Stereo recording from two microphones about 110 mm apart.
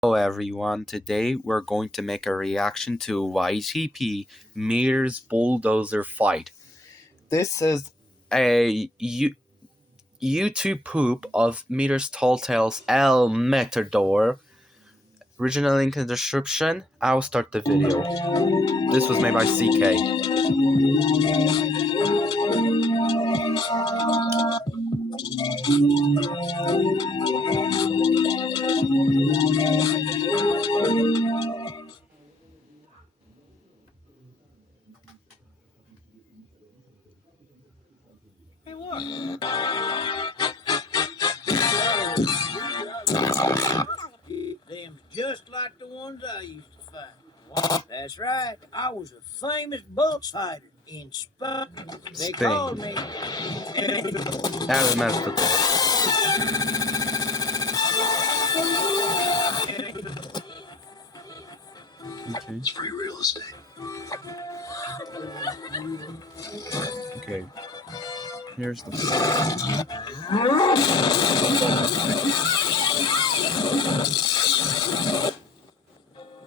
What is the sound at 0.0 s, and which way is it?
Speech, centre (ahead or behind).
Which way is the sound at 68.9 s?
35° left (ahead or behind).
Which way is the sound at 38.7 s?
45° left (ahead or behind).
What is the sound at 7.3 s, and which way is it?
Speech, 30° left (ahead or behind).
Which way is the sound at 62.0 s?
35° left (ahead or behind).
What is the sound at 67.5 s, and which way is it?
Music, 35° left (ahead or behind).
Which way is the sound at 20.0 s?
40° left (ahead or behind).